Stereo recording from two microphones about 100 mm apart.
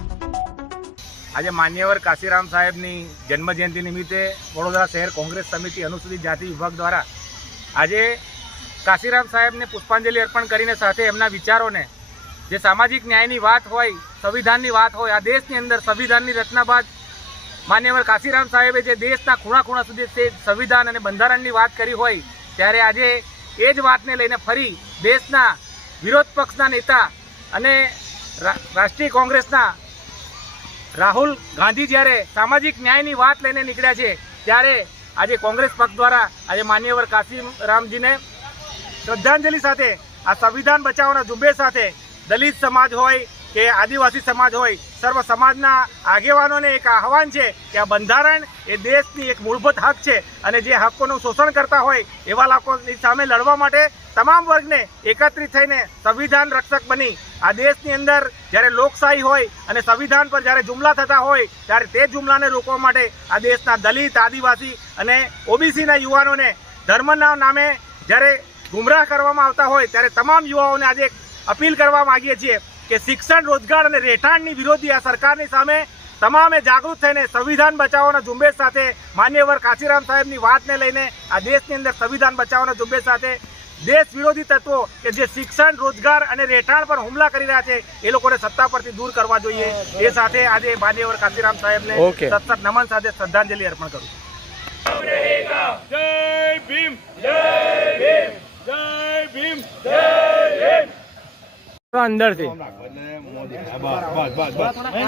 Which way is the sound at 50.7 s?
20° right (ahead or behind).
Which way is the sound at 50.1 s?
40° right (ahead or behind).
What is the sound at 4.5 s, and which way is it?
Speech, 20° right (ahead or behind).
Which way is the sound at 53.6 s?
40° right (ahead or behind).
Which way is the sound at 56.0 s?
25° right (ahead or behind).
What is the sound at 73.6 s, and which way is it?
Speech, 50° right (ahead or behind).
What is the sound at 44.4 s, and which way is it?
Speech, 25° right (ahead or behind).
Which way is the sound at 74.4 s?
65° right (ahead or behind).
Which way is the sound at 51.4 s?
35° right (ahead or behind).